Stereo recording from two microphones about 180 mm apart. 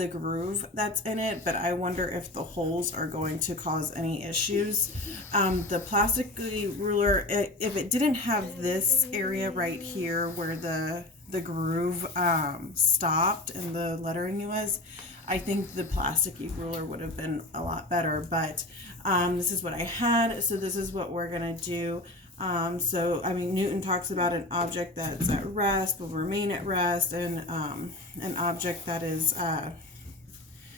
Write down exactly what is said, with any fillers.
the groove that's in it, but I wonder if the holes are going to cause any issues. Um, the plastic ruler, it, if it didn't have this area right here where the the groove um, stopped and the lettering was, I think the plasticky ruler would have been a lot better, but um, this is what I had, so this is what we're gonna do. Um, so, I mean, Newton talks about an object that's at rest will remain at rest, and um, an object that is uh,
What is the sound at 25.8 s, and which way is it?
A woman's voice, 45° right (ahead or behind).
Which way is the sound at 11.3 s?
50° right (ahead or behind).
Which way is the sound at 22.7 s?
45° right (ahead or behind).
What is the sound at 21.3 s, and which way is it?
Speech, 25° right (ahead or behind).